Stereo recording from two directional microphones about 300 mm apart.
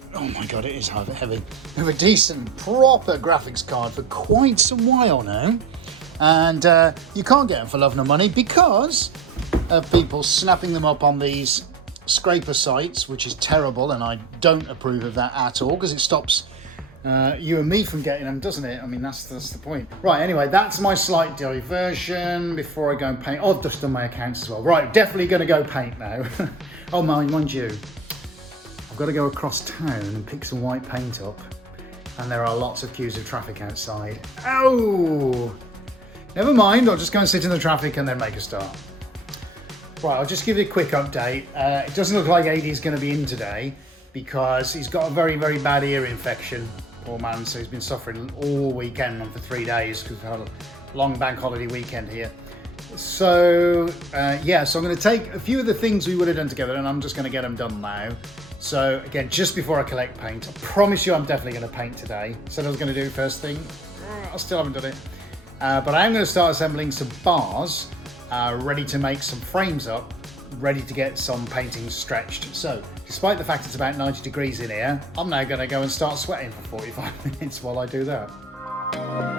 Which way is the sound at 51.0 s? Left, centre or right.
Centre.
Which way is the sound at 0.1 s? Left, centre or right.
Right.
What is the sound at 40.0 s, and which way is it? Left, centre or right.
Speech, centre.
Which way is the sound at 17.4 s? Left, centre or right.
Centre.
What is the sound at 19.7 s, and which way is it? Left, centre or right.
Speech, centre.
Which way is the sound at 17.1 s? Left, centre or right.
Right.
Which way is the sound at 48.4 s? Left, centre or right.
Centre.